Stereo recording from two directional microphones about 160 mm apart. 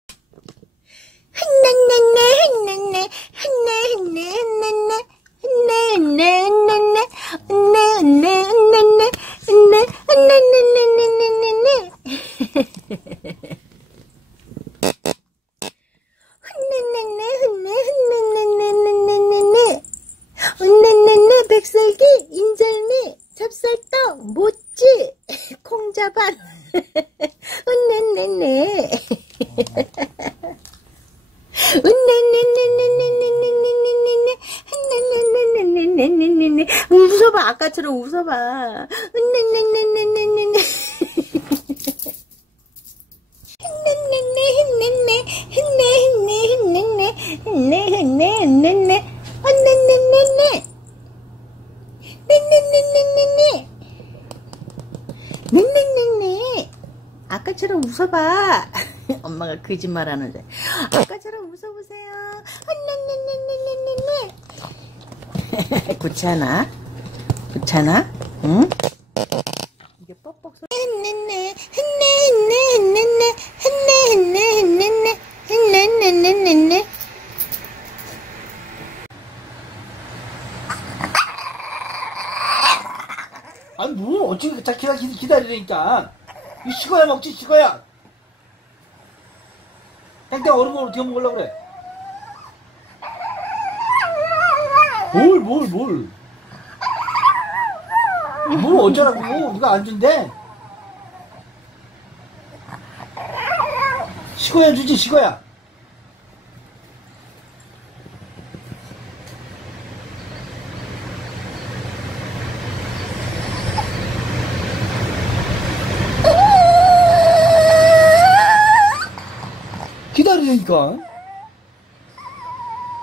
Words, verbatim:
백설기, 인절미, 찹쌀떡, 모찌, 콩자반, 은네네네, 은네네네네네네네네네네, 은네네네네네네네네, 웃어봐, 아까처럼 웃어봐, 은네네네네네네네, 은네네네, 은네네, 은네네, 은네네, 은네네, 은네네, 은네네네네. 네네네네네네 네네네네 아까처럼 웃어봐. 엄마가 거짓말하는데 아까처럼 웃어보세요. 네네네네네네 귀찮아? 귀찮아? 응? 이게 뻑뻑 소리. 네네네 네네네네 네네네네 네네네네 아니 뭐 어찌 자 기다 기다리니까 이 식어야 먹지 식어야. 땡땡 얼음 먹으러 어떻게 먹으려고 그래? 뭘 뭘 뭘 뭘 어쩌라고. 누가 안 준대? 식어야 주지 식어야. 기다리니까.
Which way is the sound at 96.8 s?
5° left (ahead or behind).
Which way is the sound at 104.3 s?
40° left (ahead or behind).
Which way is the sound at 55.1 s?
25° left (ahead or behind).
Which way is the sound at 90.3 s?
35° left (ahead or behind).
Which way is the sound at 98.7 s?
30° left (ahead or behind).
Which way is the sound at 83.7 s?
30° left (ahead or behind).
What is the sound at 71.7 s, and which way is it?
Synthetic singing, 15° left (ahead or behind).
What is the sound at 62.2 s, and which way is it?
Child singing, 20° left (ahead or behind).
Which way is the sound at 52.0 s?
30° left (ahead or behind).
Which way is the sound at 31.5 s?
25° left (ahead or behind).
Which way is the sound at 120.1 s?
70° left (ahead or behind).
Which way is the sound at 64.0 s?
20° left (ahead or behind).